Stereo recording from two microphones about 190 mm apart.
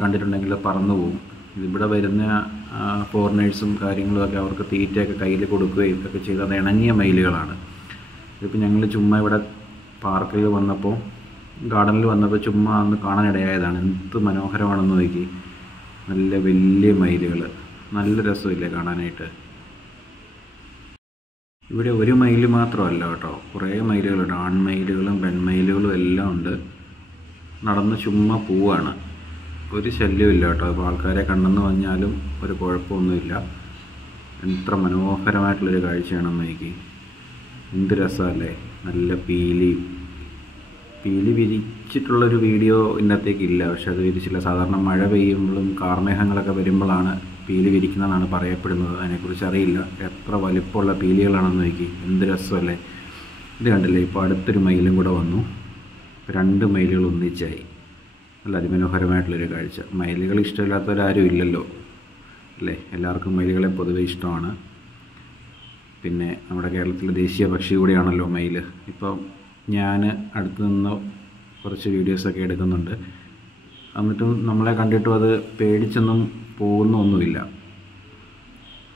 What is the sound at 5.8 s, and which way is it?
Speech, 10° left (ahead or behind).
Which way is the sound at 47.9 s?
15° left (ahead or behind).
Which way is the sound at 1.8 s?
10° left (ahead or behind).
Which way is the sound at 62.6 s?
15° left (ahead or behind).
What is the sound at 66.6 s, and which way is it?
Speech, 20° left (ahead or behind).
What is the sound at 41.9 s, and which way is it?
Speech, 15° left (ahead or behind).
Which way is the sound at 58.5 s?
15° left (ahead or behind).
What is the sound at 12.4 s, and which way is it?
Speech, 10° left (ahead or behind).